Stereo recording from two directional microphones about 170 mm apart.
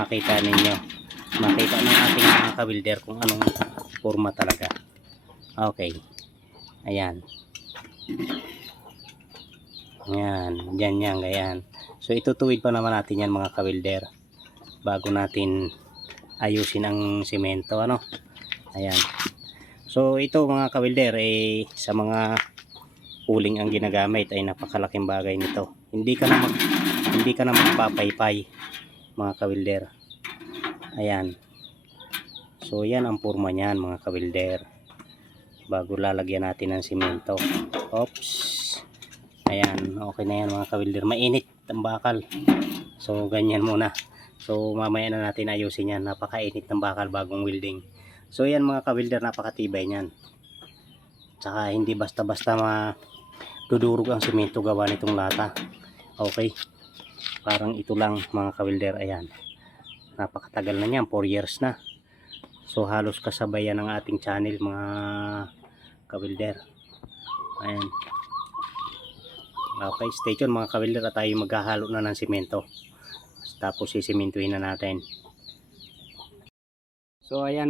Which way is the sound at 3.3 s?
25° right (ahead or behind).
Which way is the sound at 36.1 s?
30° right (ahead or behind).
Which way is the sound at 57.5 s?
25° right (ahead or behind).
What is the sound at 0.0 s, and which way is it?
Speech, 5° right (ahead or behind).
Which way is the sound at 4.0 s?
10° right (ahead or behind).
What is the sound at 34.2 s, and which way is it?
Speech, 30° right (ahead or behind).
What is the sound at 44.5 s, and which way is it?
Speech, 20° right (ahead or behind).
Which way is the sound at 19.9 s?
15° right (ahead or behind).